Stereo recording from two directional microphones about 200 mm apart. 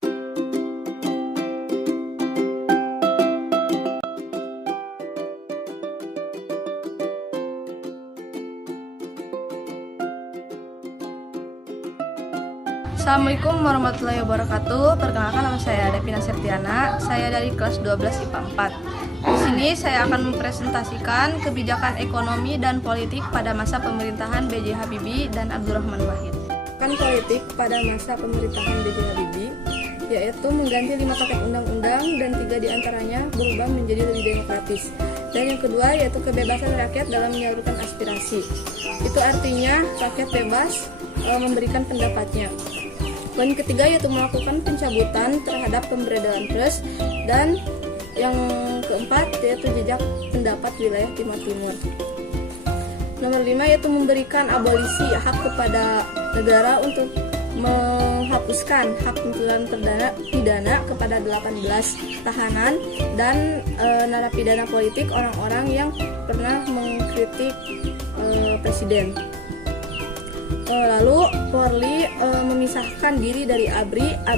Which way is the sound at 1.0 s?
30° right (ahead or behind).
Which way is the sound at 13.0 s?
Centre (ahead or behind).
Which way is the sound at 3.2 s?
15° right (ahead or behind).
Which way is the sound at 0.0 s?
10° right (ahead or behind).